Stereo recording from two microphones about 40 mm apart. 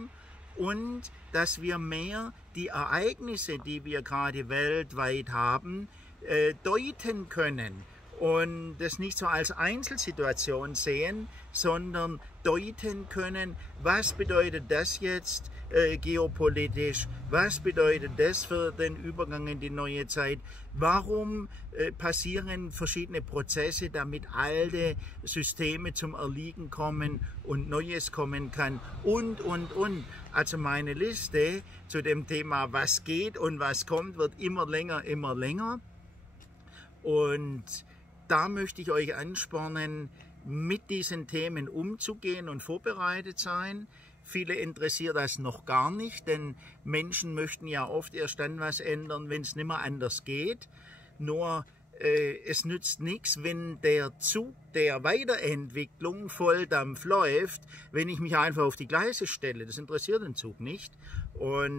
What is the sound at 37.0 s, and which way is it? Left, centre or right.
Speech, right.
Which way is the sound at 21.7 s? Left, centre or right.
Right.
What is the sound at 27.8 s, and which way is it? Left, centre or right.
Speech, right.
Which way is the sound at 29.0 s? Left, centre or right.
Right.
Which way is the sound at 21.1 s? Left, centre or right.
Right.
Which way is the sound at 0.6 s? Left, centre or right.
Right.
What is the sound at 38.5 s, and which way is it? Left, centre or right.
Speech, right.